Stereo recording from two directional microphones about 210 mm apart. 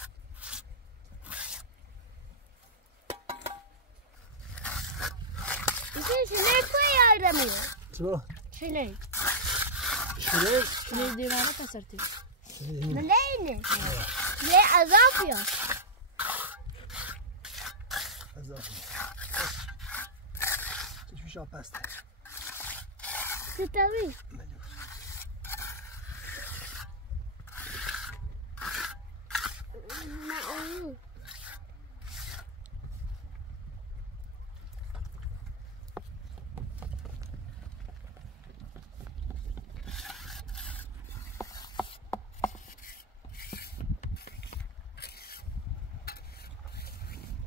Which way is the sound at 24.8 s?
15° left (ahead or behind).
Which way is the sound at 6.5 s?
45° right (ahead or behind).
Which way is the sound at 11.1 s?
40° left (ahead or behind).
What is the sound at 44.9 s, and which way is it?
Boat, 50° left (ahead or behind).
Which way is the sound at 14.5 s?
45° right (ahead or behind).